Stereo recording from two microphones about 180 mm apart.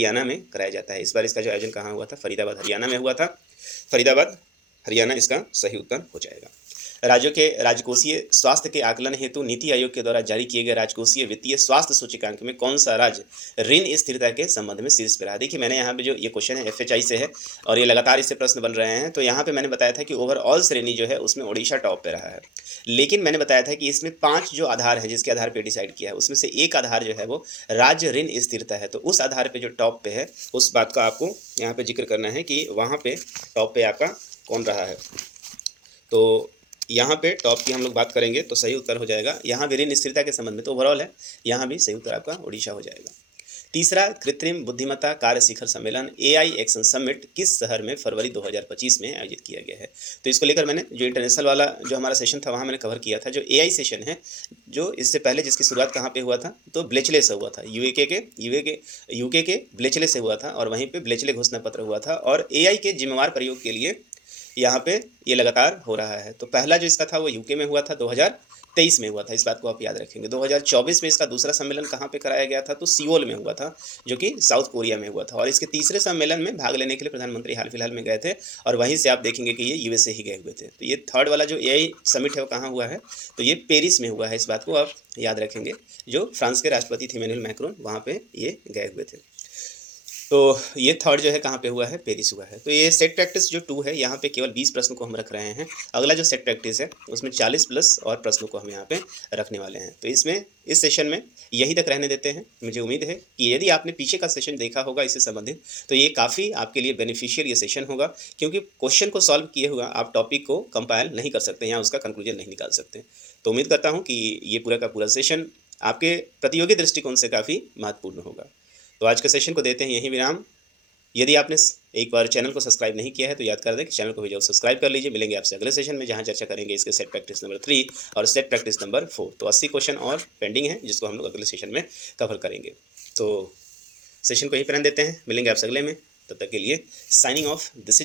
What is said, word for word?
हरियाणा में कराया जाता है। इस बार इसका जो आयोजन कहाँ हुआ था? फरीदाबाद हरियाणा में हुआ था। फरीदाबाद हरियाणा इसका सही उत्तर हो जाएगा। राज्यों के राजकोषीय स्वास्थ्य के आकलन हेतु नीति आयोग के द्वारा जारी किए गए राजकोषीय वित्तीय स्वास्थ्य सूचकांक में कौन सा राज्य ऋण स्थिरता के संबंध में शीर्ष पर रहा? देखिए मैंने यहाँ पे जो ये क्वेश्चन है एफ एच आई से है और ये लगातार इससे प्रश्न बन रहे हैं। तो यहाँ पे मैंने बताया था कि ओवरऑल श्रेणी जो है उसमें ओडिशा टॉप पे रहा है, लेकिन मैंने बताया था कि इसमें पाँच जो आधार है जिसके आधार पर डिसाइड किया है उसमें से एक आधार जो है वो राज्य ऋण स्थिरता है। तो उस आधार पर जो टॉप पे है उस बात का आपको यहाँ पर जिक्र करना है कि वहाँ पर टॉप पे आपका कौन रहा है। तो यहाँ पे टॉप की हम लोग बात करेंगे तो सही उत्तर हो जाएगा यहाँ भी ऋण स्थिरता के संबंध में, तो ओवरऑल है यहाँ भी सही उत्तर आपका ओडिशा हो जाएगा। तीसरा, कृत्रिम बुद्धिमत्ता कार्य शिखर सम्मेलन ए आई एक्शन समिट किस शहर में फरवरी दो हज़ार पच्चीस में आयोजित किया गया है? तो इसको लेकर मैंने जो इंटरनेशनल वाला जो हमारा सेशन था वहाँ मैंने कवर किया था। जो ए आई सेशन है जो इससे पहले जिसकी शुरुआत कहाँ पे हुआ था? तो ब्लेचले से हुआ था, यूके के यूए के यूके के ब्लेचले से हुआ था और वहीं पर ब्लेचले घोषणा पत्र हुआ था। और ए आई के जिम्मेवार प्रयोग के लिए यहाँ पे ये लगातार हो रहा है। तो पहला जो इसका था वो यूके में हुआ था, दो हज़ार तेईस में हुआ था, इस बात को आप याद रखेंगे। दो हज़ार चौबीस में इसका दूसरा सम्मेलन कहाँ पे कराया गया था? तो सियोल में हुआ था जो कि साउथ कोरिया में हुआ था। और इसके तीसरे सम्मेलन में भाग लेने के लिए प्रधानमंत्री हाल फिलहाल में गए थे और वहीं से आप देखेंगे कि ये यूएसए ही गए हुए थे। तो ये थर्ड वाला जो एआई समिट है वो कहाँ हुआ है? तो ये पेरिस में हुआ है, इस बात को आप याद रखेंगे। जो फ्रांस के राष्ट्रपति थे इमैनुअल मैक्रोन, वहाँ पर ये गए हुए थे। तो ये थर्ड जो है कहाँ पे हुआ है? पेरिस हुआ है। तो ये सेट प्रैक्टिस जो टू है यहाँ पे केवल बीस प्रश्नों को हम रख रहे हैं। अगला जो सेट प्रैक्टिस है उसमें चालीस प्लस और प्रश्नों को हम यहाँ पे रखने वाले हैं। तो इसमें इस सेशन में यही तक रहने देते हैं। मुझे उम्मीद है कि यदि आपने पीछे का सेशन देखा होगा इससे संबंधित तो ये काफ़ी आपके लिए बेनिफिशियल ये सेशन होगा, क्योंकि क्वेश्चन को सॉल्व किए हुआ आप टॉपिक को कंपाइल नहीं कर सकते या उसका कंक्लूजन नहीं निकाल सकते। तो उम्मीद करता हूँ कि ये पूरा का पूरा सेशन आपके प्रतियोगी दृष्टिकोण से काफ़ी महत्वपूर्ण होगा। तो आज के सेशन को देते हैं यहीं विराम। यदि आपने एक बार चैनल को सब्सक्राइब नहीं किया है तो याद कर दें कि चैनल को भी जरूर सब्सक्राइब कर लीजिए। मिलेंगे आपसे अगले सेशन में जहां चर्चा करेंगे इसके सेट प्रैक्टिस नंबर थ्री और सेट प्रैक्टिस नंबर फोर। तो अस्सी क्वेश्चन और पेंडिंग है जिसको हम लोग अगले सेशन में कवर करेंगे। तो सेशन को यहीं पर रहने देते हैं, मिलेंगे आपसे अगले में। तब तक के लिए साइनिंग ऑफ दिस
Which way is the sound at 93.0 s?
60° right (ahead or behind).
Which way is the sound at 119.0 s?
50° right (ahead or behind).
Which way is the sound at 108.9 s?
50° right (ahead or behind).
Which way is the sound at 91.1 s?
50° right (ahead or behind).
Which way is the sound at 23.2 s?
50° right (ahead or behind).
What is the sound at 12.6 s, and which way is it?
Speech, 50° right (ahead or behind).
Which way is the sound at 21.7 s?
50° right (ahead or behind).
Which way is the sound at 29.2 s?
55° right (ahead or behind).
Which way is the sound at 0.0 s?
55° right (ahead or behind).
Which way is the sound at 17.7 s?
50° right (ahead or behind).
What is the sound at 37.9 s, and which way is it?
Speech, 70° right (ahead or behind).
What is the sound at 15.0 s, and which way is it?
Speech, 50° right (ahead or behind).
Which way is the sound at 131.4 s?
50° right (ahead or behind).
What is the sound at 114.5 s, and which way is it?
Speech, 50° right (ahead or behind).